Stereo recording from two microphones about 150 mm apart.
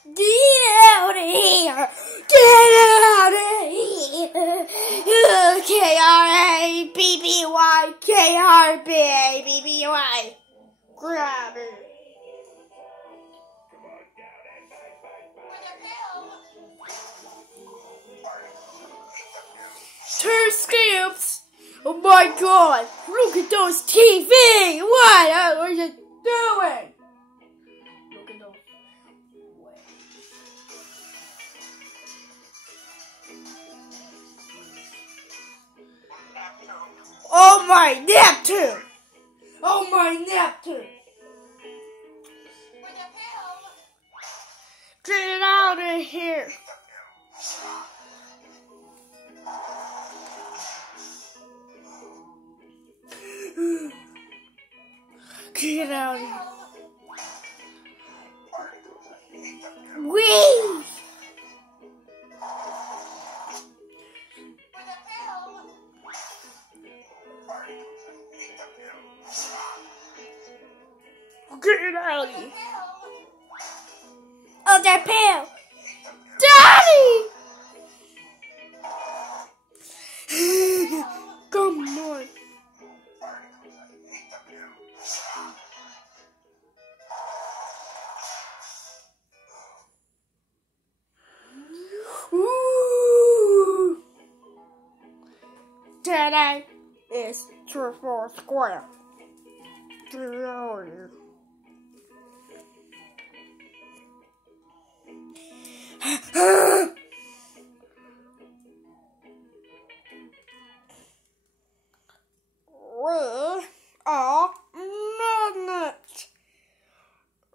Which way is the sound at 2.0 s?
25° left (ahead or behind).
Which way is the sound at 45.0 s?
Centre (ahead or behind).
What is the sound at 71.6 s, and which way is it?
Speech, centre (ahead or behind).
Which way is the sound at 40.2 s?
35° left (ahead or behind).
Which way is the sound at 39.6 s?
30° left (ahead or behind).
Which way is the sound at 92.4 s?
15° left (ahead or behind).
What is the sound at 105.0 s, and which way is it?
Music, centre (ahead or behind).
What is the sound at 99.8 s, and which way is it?
Speech, centre (ahead or behind).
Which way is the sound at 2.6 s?
5° left (ahead or behind).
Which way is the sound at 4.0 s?
20° left (ahead or behind).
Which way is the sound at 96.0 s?
10° right (ahead or behind).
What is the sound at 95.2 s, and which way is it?
Music, centre (ahead or behind).